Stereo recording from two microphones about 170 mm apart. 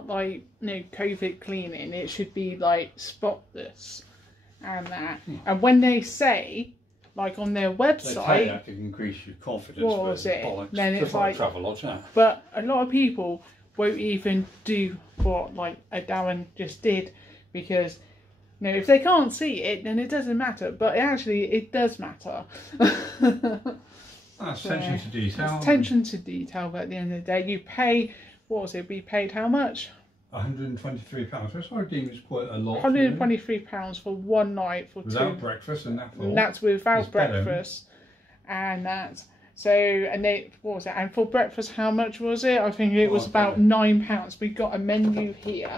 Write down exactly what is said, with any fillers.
like, you know, COVID cleaning, it should be like spotless and that. Hmm. And when they say, like on their website, they say that to increase your confidence, what was it? Bollocks, then it's like, Travelodge, yeah. But a lot of people won't even do what like a Darren just did, because you know, if they can't see it, then it doesn't matter. But actually, it does matter. That's so, attention to detail. Attention to detail. But at the end of the day, you pay. What was it? We paid how much? one hundred and twenty-three pounds. Which I deem is quite a lot. one hundred and twenty-three pounds for one night for without two. Without breakfast and that. And that's without breakfast, and that's so. And they what was it? And for breakfast, how much was it? I think it was oh, about nine pounds. We got a menu here.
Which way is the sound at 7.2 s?
5° left (ahead or behind).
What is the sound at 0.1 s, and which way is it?
A woman's voice, 10° left (ahead or behind).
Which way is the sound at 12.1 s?
15° left (ahead or behind).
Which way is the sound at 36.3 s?
10° left (ahead or behind).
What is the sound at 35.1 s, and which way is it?
Speech, 20° left (ahead or behind).